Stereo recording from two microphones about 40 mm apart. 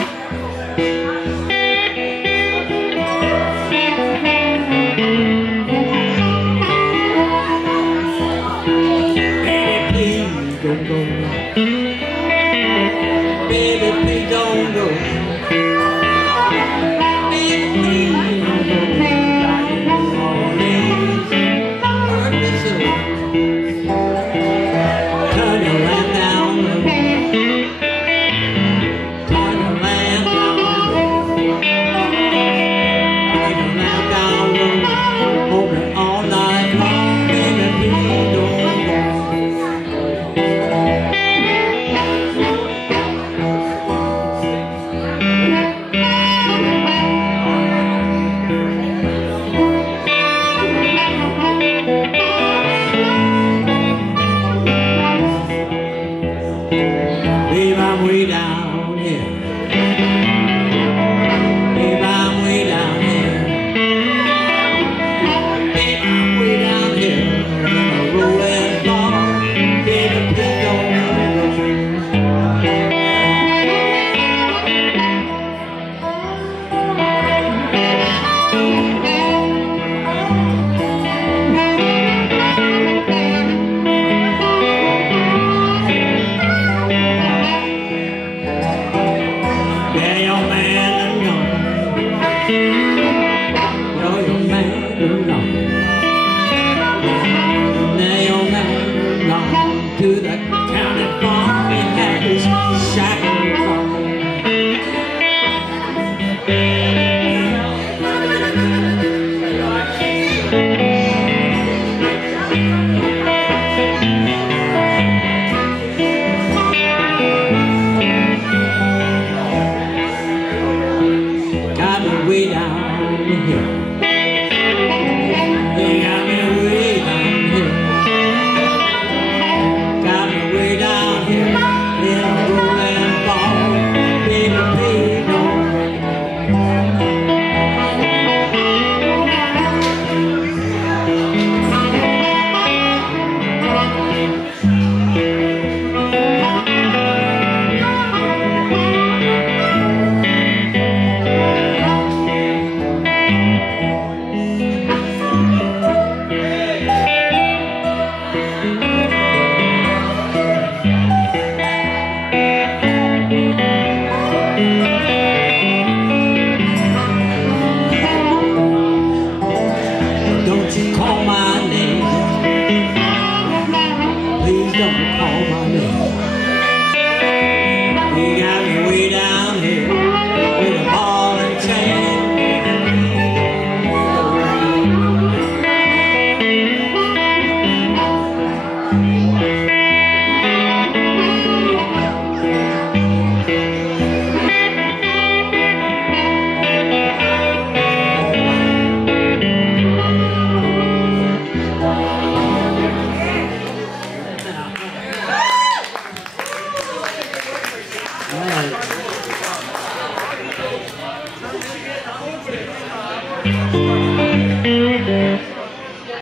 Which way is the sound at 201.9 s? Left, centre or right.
Right.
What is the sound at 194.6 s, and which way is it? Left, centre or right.
Music, centre.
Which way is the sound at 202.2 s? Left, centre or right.
Centre.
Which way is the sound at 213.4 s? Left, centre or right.
Centre.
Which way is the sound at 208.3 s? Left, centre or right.
Centre.